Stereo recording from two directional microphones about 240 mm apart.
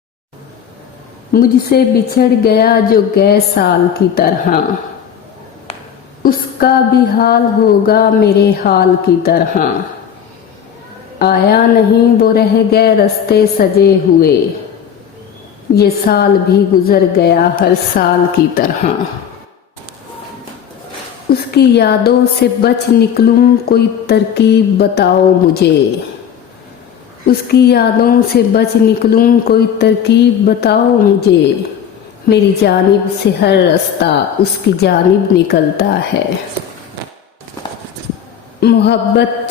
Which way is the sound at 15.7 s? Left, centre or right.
Left.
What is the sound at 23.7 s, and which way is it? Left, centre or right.
Mantra, left.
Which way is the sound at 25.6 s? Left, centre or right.
Left.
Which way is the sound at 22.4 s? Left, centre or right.
Left.